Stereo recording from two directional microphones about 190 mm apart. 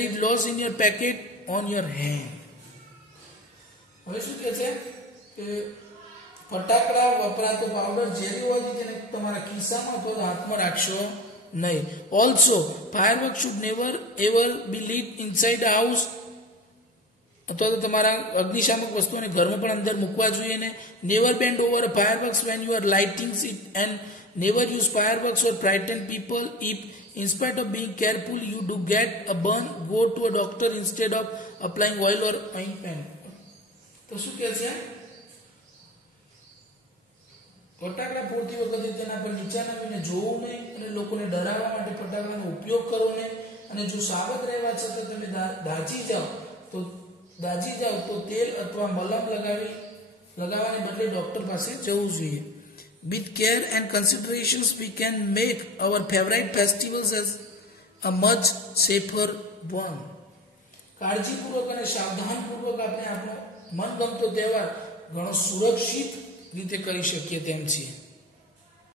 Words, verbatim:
lip gloss in your packet on your hand. હવે શું કહે છે કે ફટાકડા વપરાતો પાવડર ઝેરી હોય છે તેને તમારા ખિસ્સામાં અથવા હાથમાં રાખશો નહીં. Also firework should never ever B lit inside house, અથવા તો તમારા અગ્નિશામક વસ્તુઓને ઘરમાં પણ અંદર મૂકવા જોઈએ ને. Never band over fireworks when you are lighting it and never use fireworks or ફ્રાઇટન people. If in spite of being careful you do get a burn, go to a doctor instead of applying oil or ointment. તો શું કહે છે, ફટાકડા ફોડતી વખતે તેના પર નીચે નમીને જોવું નહીં અને લોકોને ડરાવવા માટે ફટાકડાનો ઉપયોગ કરવો નહીં. અને જો સાવધ રહેવા છતાં તમે દાજી જાઓ તો દાજી જાઓ તો તેલ અથવા મલમ લગાવી લગાવવાને બદલે ડોક્ટર પાસે જવું જોઈએ. With care and considerations we can make our favorite festivals as a much safer one. કાળજીપૂર્વક અને સાવધાનપૂર્વક આપણે આપણો મનગમતો તહેવાર ઘણો સુરક્ષિત રીતે કરી શકીએ તેમ છીએ.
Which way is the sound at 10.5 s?
50° left (ahead or behind).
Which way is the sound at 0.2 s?
45° left (ahead or behind).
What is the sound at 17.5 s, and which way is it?
A man's voice, 45° left (ahead or behind).